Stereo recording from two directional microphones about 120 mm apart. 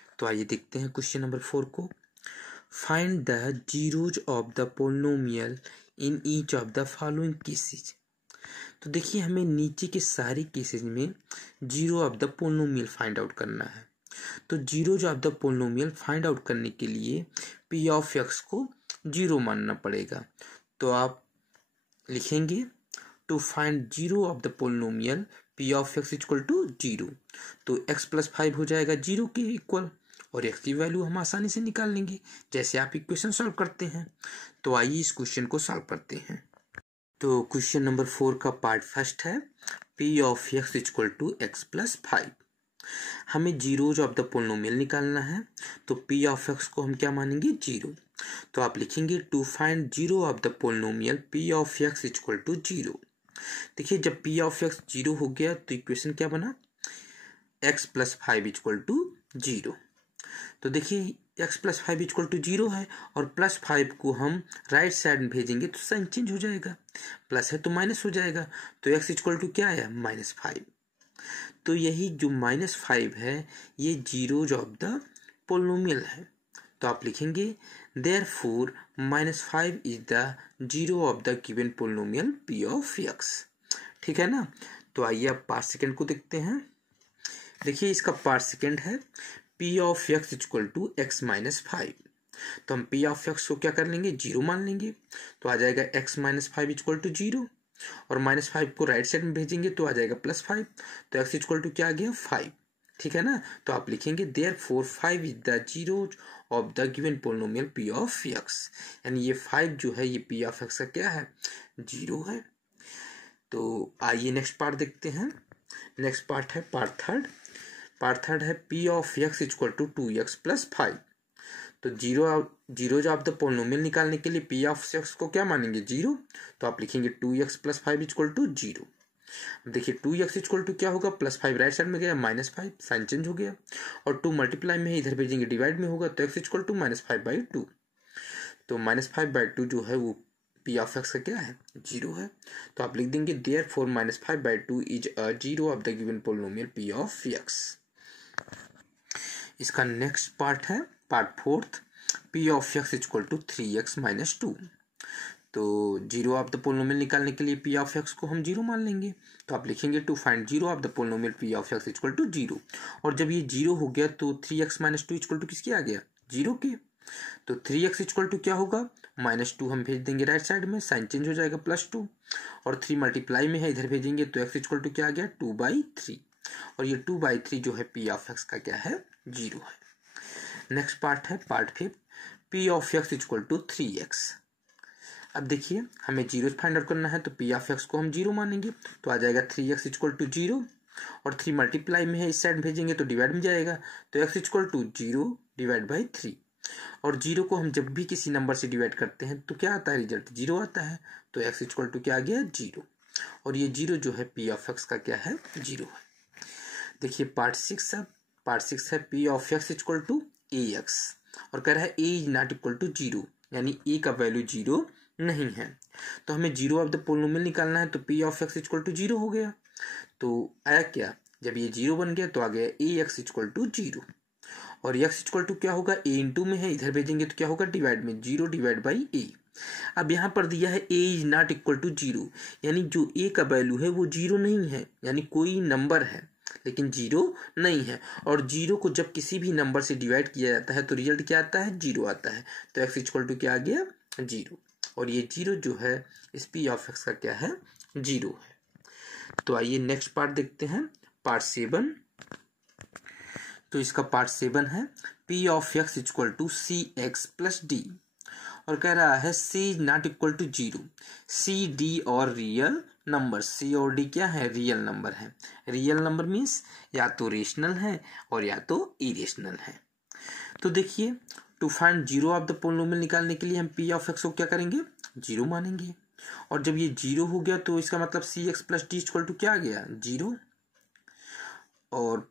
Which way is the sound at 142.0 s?
25° left (ahead or behind).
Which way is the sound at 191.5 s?
15° left (ahead or behind).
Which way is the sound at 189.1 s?
25° right (ahead or behind).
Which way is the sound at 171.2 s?
5° left (ahead or behind).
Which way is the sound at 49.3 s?
5° left (ahead or behind).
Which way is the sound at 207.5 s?
25° right (ahead or behind).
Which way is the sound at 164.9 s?
10° left (ahead or behind).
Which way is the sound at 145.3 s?
30° right (ahead or behind).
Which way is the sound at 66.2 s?
10° left (ahead or behind).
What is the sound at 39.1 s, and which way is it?
Speech, 25° right (ahead or behind).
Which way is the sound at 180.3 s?
25° right (ahead or behind).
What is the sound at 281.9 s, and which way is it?
Speech, 10° left (ahead or behind).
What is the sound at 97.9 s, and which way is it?
Speech, 10° left (ahead or behind).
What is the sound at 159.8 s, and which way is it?
Speech, 10° left (ahead or behind).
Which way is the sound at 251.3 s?
25° right (ahead or behind).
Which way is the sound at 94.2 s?
5° left (ahead or behind).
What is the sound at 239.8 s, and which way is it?
Speech, 25° right (ahead or behind).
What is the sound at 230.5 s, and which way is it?
Speech, 25° right (ahead or behind).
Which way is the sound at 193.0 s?
10° left (ahead or behind).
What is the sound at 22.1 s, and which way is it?
Speech, 10° left (ahead or behind).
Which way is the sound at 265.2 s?
10° left (ahead or behind).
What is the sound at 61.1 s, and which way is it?
Speech, 25° right (ahead or behind).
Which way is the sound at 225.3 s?
5° left (ahead or behind).